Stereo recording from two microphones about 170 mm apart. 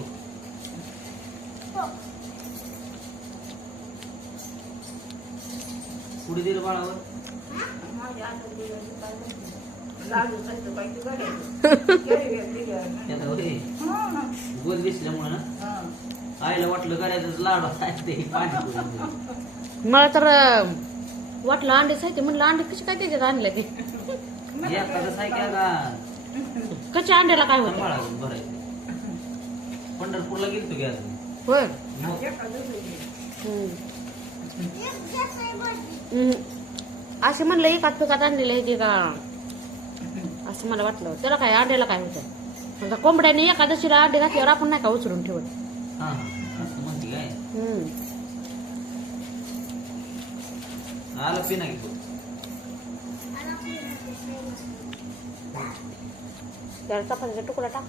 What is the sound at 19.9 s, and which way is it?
A woman's voice, 15° right (ahead or behind).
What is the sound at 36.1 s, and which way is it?
A woman's voice, 25° right (ahead or behind).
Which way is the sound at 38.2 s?
25° right (ahead or behind).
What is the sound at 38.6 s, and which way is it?
A woman's voice, 30° right (ahead or behind).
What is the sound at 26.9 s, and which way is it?
A woman's voice, 30° right (ahead or behind).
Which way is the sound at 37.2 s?
15° right (ahead or behind).